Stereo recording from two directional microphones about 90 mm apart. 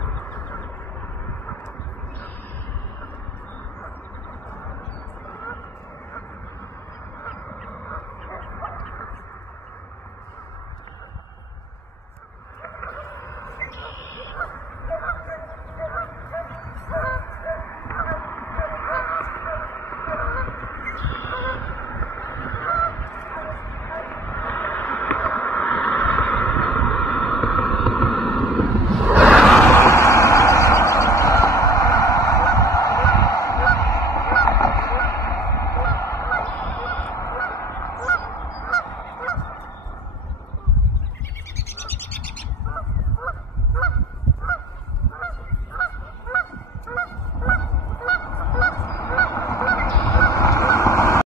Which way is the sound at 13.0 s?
35° left (ahead or behind).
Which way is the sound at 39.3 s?
5° left (ahead or behind).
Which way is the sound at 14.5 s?
20° left (ahead or behind).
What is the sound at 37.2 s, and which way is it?
Goose, 35° left (ahead or behind).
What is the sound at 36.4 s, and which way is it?
Honk, 15° left (ahead or behind).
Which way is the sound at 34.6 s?
40° left (ahead or behind).